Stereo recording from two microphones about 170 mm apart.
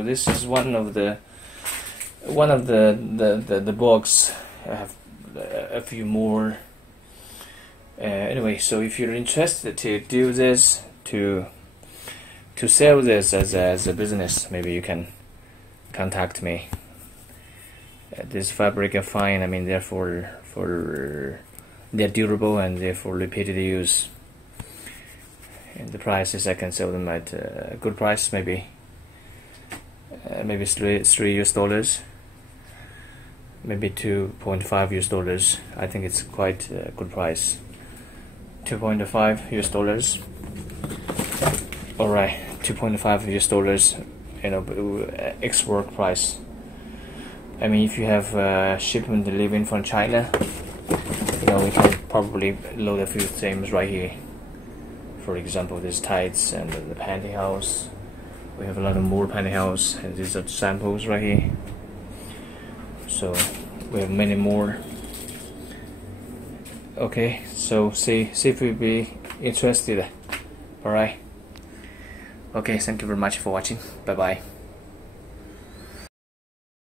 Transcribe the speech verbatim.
This is one of the one of the the, the, the box. I have a few more. Uh, anyway, so if you're interested to do this, to to sell this as a, as a business, maybe you can contact me. Uh, this fabric are fine. I mean, they're for for they're durable and they're for repeated use. And the price is I can sell them at a good price, maybe. Uh, maybe three, three U S dollars, maybe two point five U S dollars. I think it's quite a good price. two point five U S dollars. Alright, two point five U S dollars, you know, X work price. I mean, if you have uh, shipment delivering from China, you know, we can probably load a few things right here. For example, these tights and the pantyhose. We have a lot of more pantyhose, and these are samples right here. So we have many more. Okay, so see see if you'll be interested. All right. Okay, thank you very much for watching. Bye bye.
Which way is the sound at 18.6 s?
10° left (ahead or behind).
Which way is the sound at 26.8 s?
15° left (ahead or behind).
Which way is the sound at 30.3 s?
20° left (ahead or behind).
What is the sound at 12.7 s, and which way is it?
Speech, 5° left (ahead or behind).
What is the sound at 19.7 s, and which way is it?
Speech, 10° left (ahead or behind).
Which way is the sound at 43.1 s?
75° left (ahead or behind).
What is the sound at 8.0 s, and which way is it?
Speech, 5° left (ahead or behind).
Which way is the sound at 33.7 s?
20° left (ahead or behind).